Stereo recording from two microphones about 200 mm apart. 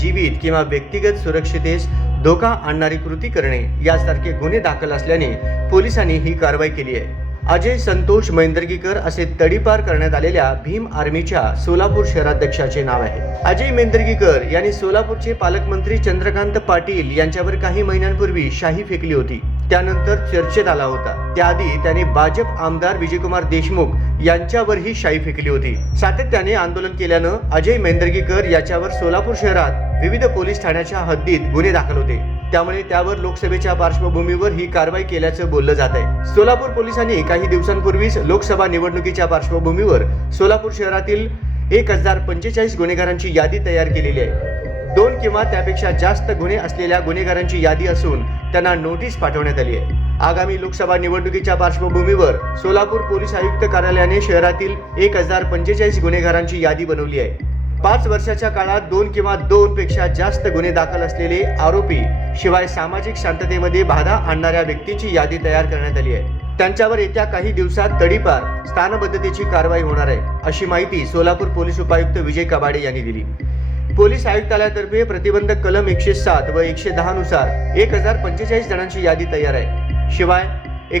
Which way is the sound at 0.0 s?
15° left (ahead or behind).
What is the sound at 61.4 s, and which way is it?
A man's voice, 15° left (ahead or behind).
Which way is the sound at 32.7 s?
15° left (ahead or behind).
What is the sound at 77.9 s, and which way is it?
A man's voice, 15° left (ahead or behind).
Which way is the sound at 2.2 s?
15° left (ahead or behind).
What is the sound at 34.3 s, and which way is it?
Speech, 15° left (ahead or behind).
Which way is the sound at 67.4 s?
15° left (ahead or behind).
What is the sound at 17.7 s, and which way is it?
Speech, 15° left (ahead or behind).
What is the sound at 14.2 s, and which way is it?
Speech, 15° left (ahead or behind).